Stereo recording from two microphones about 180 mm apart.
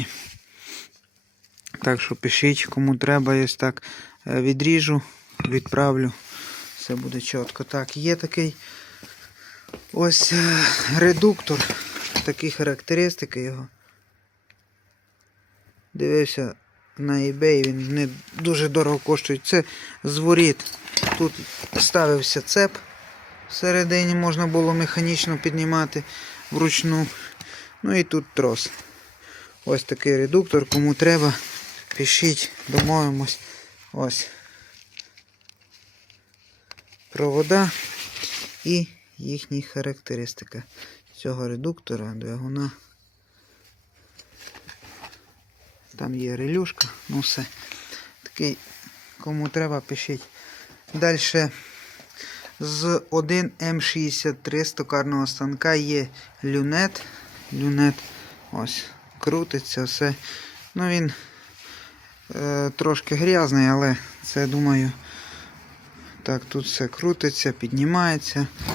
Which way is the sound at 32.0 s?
20° right (ahead or behind).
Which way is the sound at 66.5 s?
5° right (ahead or behind).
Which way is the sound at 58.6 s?
Centre (ahead or behind).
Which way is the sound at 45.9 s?
10° left (ahead or behind).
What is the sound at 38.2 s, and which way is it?
Speech, centre (ahead or behind).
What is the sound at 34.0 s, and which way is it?
Speech, 10° right (ahead or behind).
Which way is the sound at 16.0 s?
10° left (ahead or behind).